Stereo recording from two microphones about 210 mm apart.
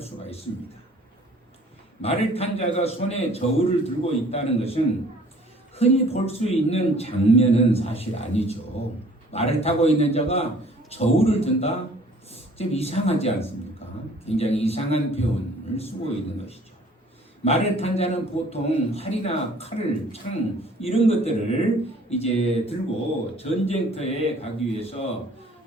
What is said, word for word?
수가 있습니다. 말을 탄 자가 손에 저울을 들고 있다는 것은 흔히 볼 수 있는 장면은 사실 아니죠. 말을 타고 있는 자가 저울을 든다? 좀 이상하지 않습니까? 굉장히 이상한 표현을 쓰고 있는 것이죠. 말을 탄 자는 보통 활이나 칼을, 창 이런 것들을 이제 들고 전쟁터에 가기 위해서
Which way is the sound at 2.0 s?
30° left (ahead or behind).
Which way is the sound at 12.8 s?
30° left (ahead or behind).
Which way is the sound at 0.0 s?
30° left (ahead or behind).